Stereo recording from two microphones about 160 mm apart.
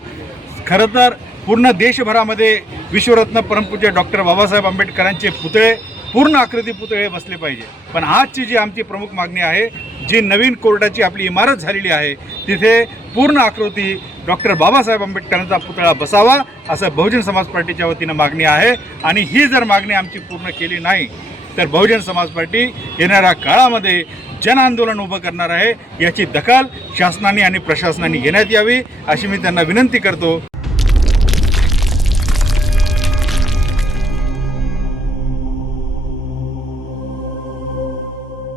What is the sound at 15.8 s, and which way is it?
Speech, 15° left (ahead or behind).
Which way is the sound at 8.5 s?
10° left (ahead or behind).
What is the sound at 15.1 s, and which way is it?
Speech, centre (ahead or behind).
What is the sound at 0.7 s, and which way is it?
Speech, 10° left (ahead or behind).